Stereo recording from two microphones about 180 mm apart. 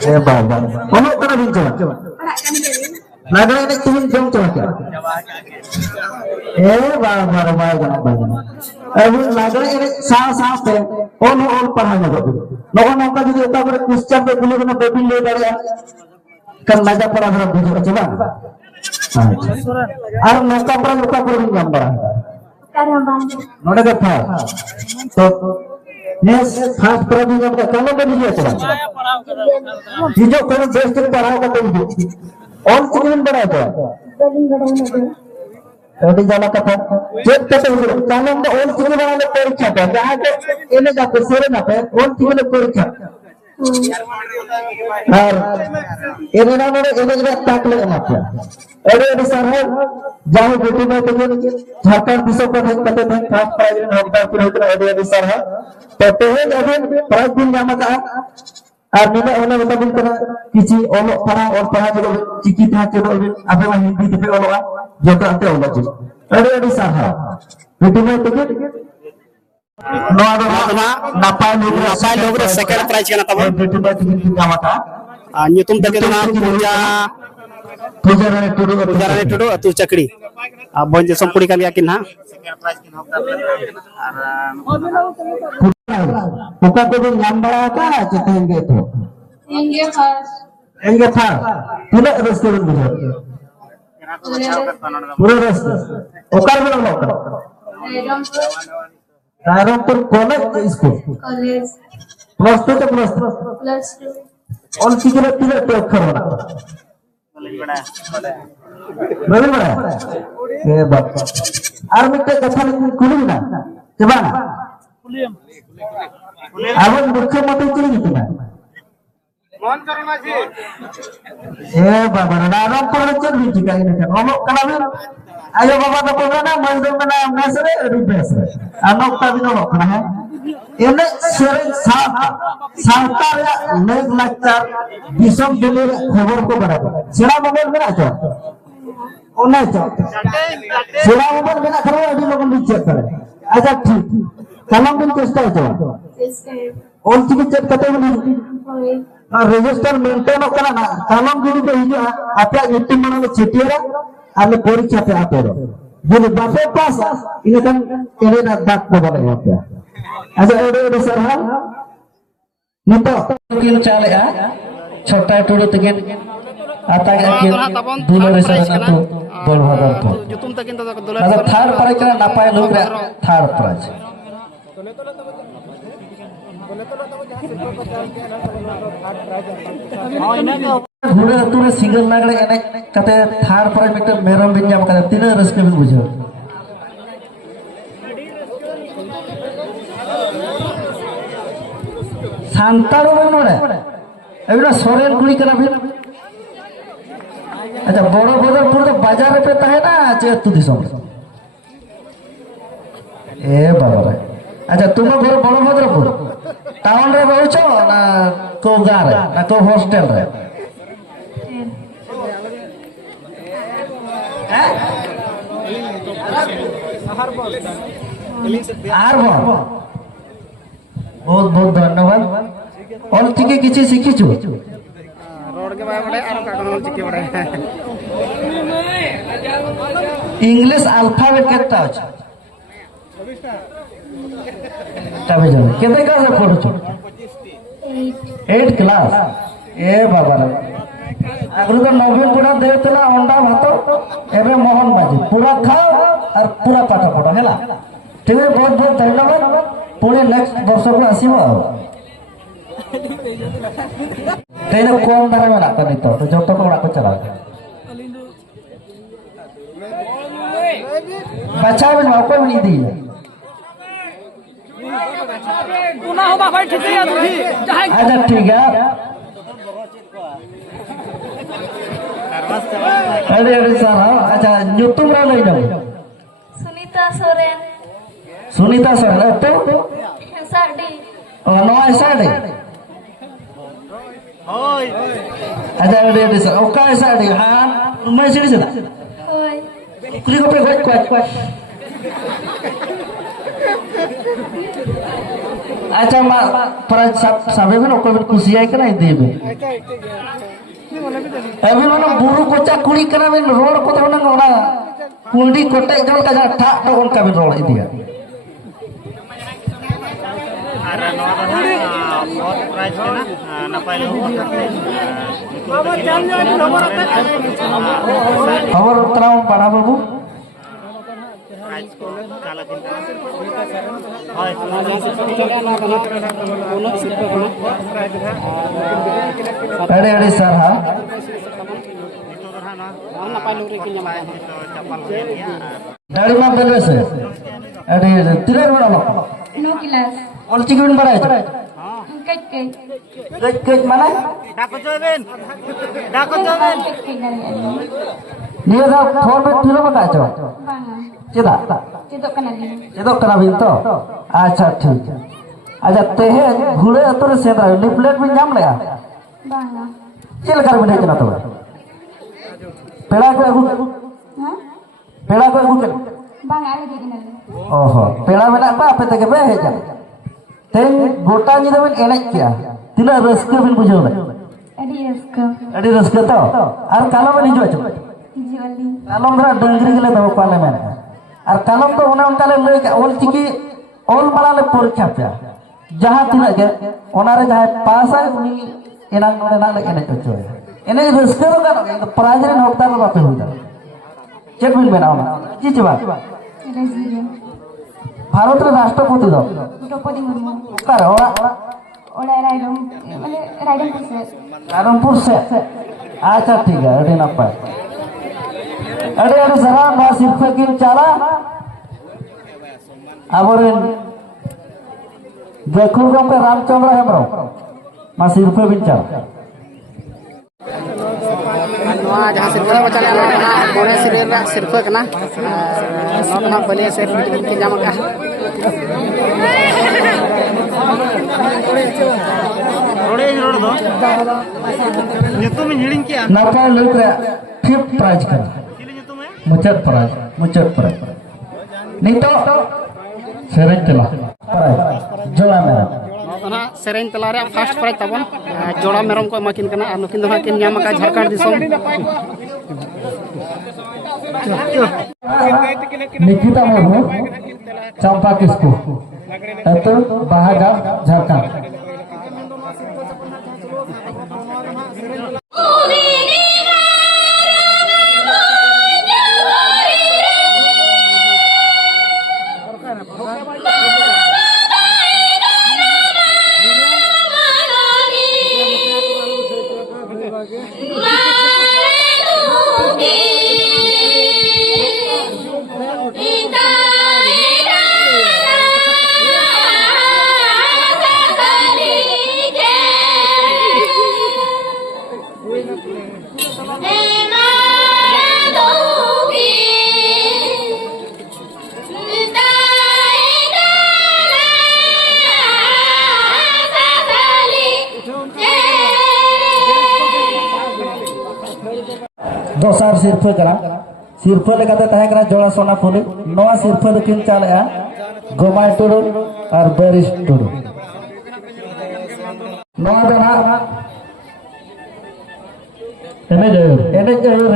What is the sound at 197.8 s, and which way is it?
A man's voice, 75° right (ahead or behind).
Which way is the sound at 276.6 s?
75° right (ahead or behind).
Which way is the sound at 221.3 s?
70° right (ahead or behind).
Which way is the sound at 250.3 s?
70° right (ahead or behind).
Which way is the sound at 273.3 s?
70° right (ahead or behind).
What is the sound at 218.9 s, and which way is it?
A man's voice, 70° right (ahead or behind).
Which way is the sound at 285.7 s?
65° right (ahead or behind).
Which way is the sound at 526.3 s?
55° right (ahead or behind).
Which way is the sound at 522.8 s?
60° right (ahead or behind).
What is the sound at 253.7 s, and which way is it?
Speech, 30° left (ahead or behind).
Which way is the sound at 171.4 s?
65° right (ahead or behind).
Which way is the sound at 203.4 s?
70° right (ahead or behind).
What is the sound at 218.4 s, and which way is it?
A woman's voice, 40° right (ahead or behind).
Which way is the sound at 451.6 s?
65° right (ahead or behind).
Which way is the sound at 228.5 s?
40° left (ahead or behind).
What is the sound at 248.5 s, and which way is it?
A man's voice, 65° right (ahead or behind).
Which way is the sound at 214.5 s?
80° right.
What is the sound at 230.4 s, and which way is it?
A man's voice, 70° right (ahead or behind).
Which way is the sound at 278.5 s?
75° right (ahead or behind).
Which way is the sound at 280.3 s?
75° right (ahead or behind).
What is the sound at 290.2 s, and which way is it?
A man's voice, 70° right (ahead or behind).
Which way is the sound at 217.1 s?
25° left (ahead or behind).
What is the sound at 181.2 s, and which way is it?
A man's voice, 70° right (ahead or behind).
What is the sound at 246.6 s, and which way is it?
Speech, 40° right (ahead or behind).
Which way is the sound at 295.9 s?
65° right (ahead or behind).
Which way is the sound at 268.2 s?
75° right (ahead or behind).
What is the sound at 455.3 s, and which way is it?
A man's voice, 75° right (ahead or behind).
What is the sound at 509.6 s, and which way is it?
Music, 5° left (ahead or behind).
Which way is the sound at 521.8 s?
65° right (ahead or behind).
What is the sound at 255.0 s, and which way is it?
A man's voice, 65° right (ahead or behind).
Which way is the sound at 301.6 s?
65° right (ahead or behind).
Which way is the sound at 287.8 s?
75° right (ahead or behind).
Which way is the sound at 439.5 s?
70° right (ahead or behind).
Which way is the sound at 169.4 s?
70° right (ahead or behind).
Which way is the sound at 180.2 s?
25° left (ahead or behind).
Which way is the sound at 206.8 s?
65° right (ahead or behind).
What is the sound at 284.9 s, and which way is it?
A man's voice, 70° left (ahead or behind).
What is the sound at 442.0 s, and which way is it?
A man's voice, 70° right (ahead or behind).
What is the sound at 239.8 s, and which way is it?
A man's voice, 60° right (ahead or behind).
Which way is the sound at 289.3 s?
70° right (ahead or behind).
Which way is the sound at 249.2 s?
40° right (ahead or behind).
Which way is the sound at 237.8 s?
65° right (ahead or behind).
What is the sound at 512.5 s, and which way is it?
A man's voice, 55° right (ahead or behind).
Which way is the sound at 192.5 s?
70° right (ahead or behind).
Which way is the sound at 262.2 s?
70° right (ahead or behind).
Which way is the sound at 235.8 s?
60° right (ahead or behind).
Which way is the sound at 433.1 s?
5° left (ahead or behind).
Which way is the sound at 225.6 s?
10° right (ahead or behind).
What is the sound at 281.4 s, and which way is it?
A man's voice, 65° right (ahead or behind).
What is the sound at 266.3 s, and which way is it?
A woman's voice, 5° left (ahead or behind).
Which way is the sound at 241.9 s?
60° right (ahead or behind).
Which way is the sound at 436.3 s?
70° right (ahead or behind).